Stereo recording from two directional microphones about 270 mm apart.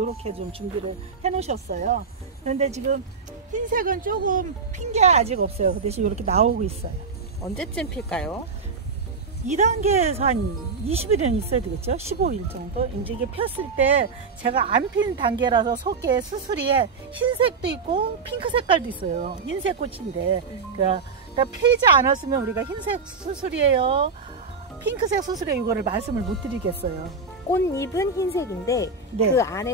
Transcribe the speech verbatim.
이렇게 좀 준비를 해 놓으셨어요. 그런데 지금 흰색은 조금 핀 게 아직 없어요. 그 대신 이렇게 나오고 있어요. 언제쯤 필까요? 이 단계에서 한 이십 일은 있어야 되겠죠? 십오 일 정도? 이제 이게 폈을 때 제가 안 핀 단계라서 속에 수수리에 흰색도 있고 핑크 색깔도 있어요. 흰색 꽃인데 그러니까, 그러니까 피지 않았으면 우리가 흰색 수술이에요, 핑크색 수술이에요, 이거를 말씀을 못 드리겠어요. 꽃잎은 흰색인데 네. 그 안에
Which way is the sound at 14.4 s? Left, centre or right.
Centre.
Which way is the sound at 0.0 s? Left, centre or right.
Right.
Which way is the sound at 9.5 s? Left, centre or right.
Right.